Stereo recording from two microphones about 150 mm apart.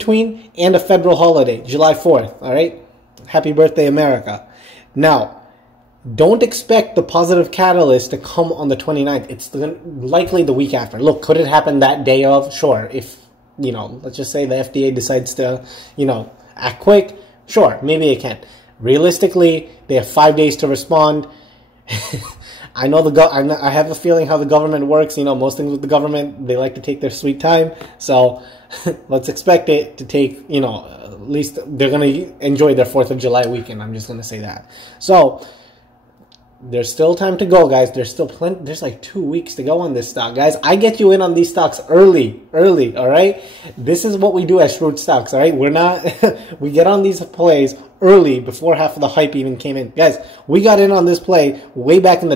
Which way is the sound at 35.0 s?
35° right (ahead or behind).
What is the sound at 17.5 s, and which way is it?
A man's voice, 30° right (ahead or behind).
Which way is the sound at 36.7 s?
35° right (ahead or behind).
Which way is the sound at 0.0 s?
40° right (ahead or behind).